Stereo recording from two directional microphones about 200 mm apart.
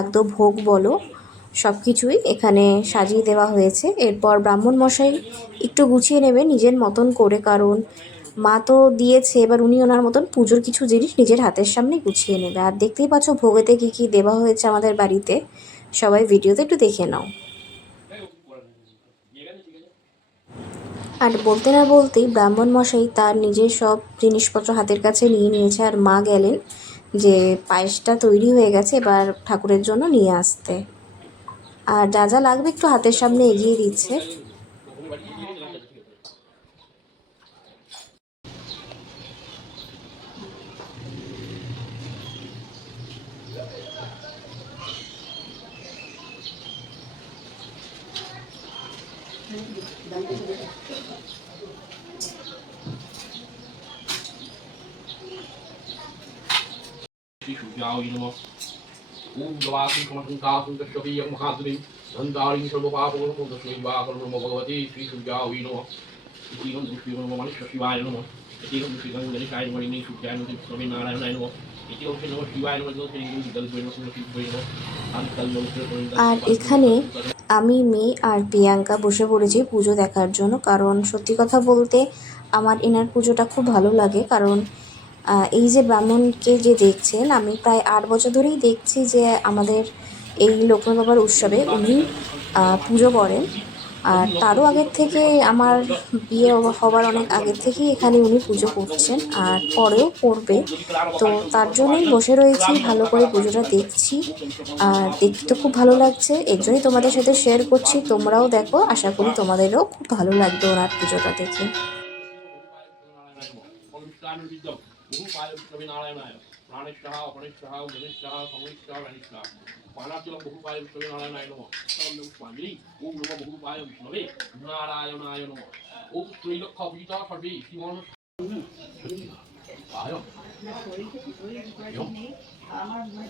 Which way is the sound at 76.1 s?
20° left (ahead or behind).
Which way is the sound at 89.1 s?
20° left (ahead or behind).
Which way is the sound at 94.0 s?
25° left (ahead or behind).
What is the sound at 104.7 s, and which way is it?
Speech, 20° left (ahead or behind).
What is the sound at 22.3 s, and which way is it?
A woman's voice, 20° left (ahead or behind).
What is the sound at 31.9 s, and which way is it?
A woman's voice, 20° left (ahead or behind).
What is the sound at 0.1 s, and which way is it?
A woman's voice, 15° left (ahead or behind).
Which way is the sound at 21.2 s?
20° left (ahead or behind).